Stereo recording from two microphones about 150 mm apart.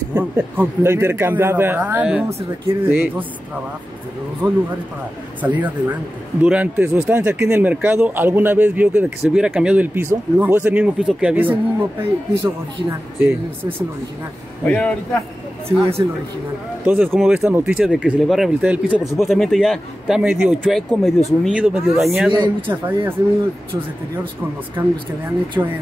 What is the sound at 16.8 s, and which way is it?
Speech, 10° right (ahead or behind).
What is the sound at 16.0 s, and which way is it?
Speech, 30° right (ahead or behind).